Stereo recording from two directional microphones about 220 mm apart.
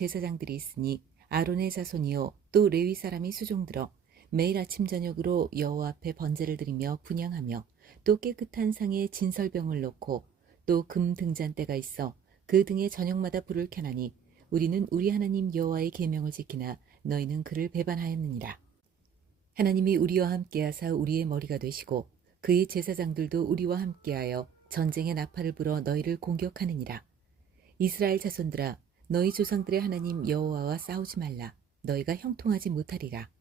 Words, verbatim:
제사장들이 있으니 아론의 자손이요 또 레위 사람이 수종들어 매일 아침 저녁으로 여호와 앞에 번제를 드리며 분향하며 또 깨끗한 상에 진설병을 놓고 또 금 등잔대가 있어 그 등에 저녁마다 불을 켜나니 우리는 우리 하나님 여호와의 계명을 지키나 너희는 그를 배반하였느니라. 하나님이 우리와 함께하사 우리의 머리가 되시고 그의 제사장들도 우리와 함께하여 전쟁의 나팔을 불어 너희를 공격하느니라. 이스라엘 자손들아 너희 조상들의 하나님 여호와와 싸우지 말라. 너희가 형통하지 못하리라.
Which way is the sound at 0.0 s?
45° right (ahead or behind).